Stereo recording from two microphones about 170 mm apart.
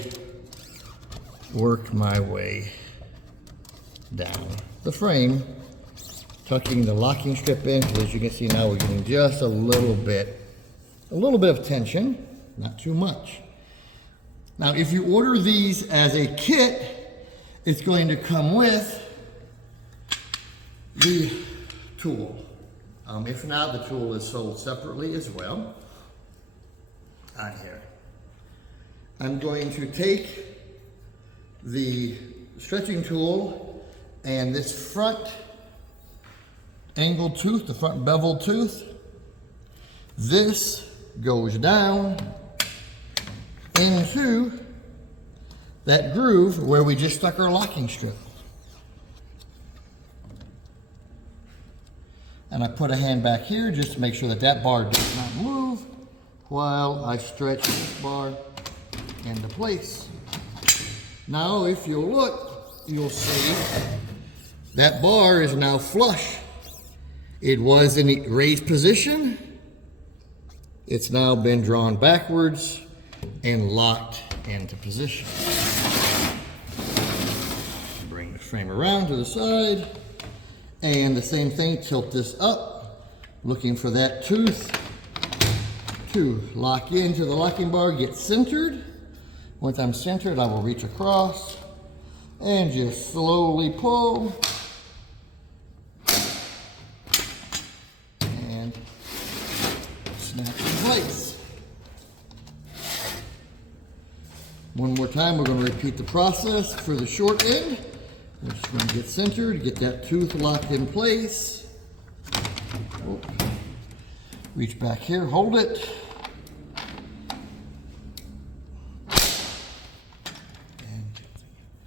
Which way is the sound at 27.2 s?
20° right (ahead or behind).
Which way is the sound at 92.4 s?
30° right (ahead or behind).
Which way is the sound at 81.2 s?
30° right (ahead or behind).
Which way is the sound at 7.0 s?
50° right (ahead or behind).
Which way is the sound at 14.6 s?
50° right (ahead or behind).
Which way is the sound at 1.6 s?
55° right (ahead or behind).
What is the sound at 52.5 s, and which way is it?
A man's voice, 35° right (ahead or behind).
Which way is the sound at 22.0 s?
25° right (ahead or behind).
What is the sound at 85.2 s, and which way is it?
Music, centre (ahead or behind).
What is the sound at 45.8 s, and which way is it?
A man's voice, 30° right (ahead or behind).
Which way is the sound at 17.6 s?
45° right (ahead or behind).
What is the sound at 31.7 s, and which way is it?
A man's voice, 20° right (ahead or behind).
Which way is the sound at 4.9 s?
50° right (ahead or behind).